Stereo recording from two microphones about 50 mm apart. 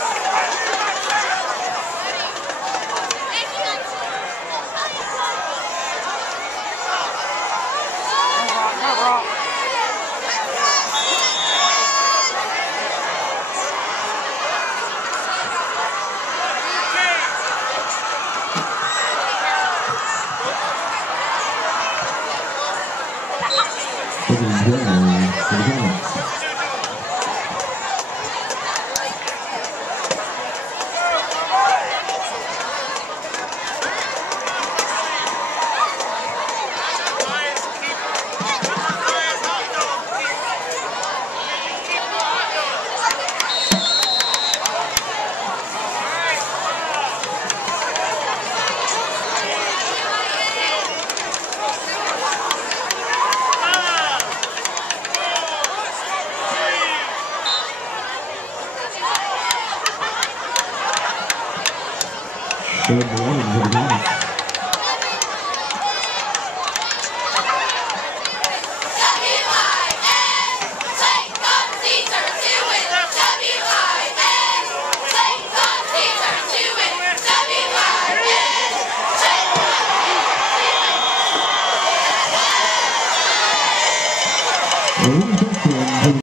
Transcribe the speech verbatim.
Third warning for the Giants.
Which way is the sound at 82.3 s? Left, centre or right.
Centre.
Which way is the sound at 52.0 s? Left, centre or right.
Right.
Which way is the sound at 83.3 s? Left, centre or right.
Centre.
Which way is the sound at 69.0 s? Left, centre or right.
Left.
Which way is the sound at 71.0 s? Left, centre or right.
Left.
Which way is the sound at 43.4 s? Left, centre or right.
Centre.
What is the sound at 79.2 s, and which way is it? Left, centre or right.
Slam, centre.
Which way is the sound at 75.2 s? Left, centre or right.
Left.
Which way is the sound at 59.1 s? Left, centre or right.
Right.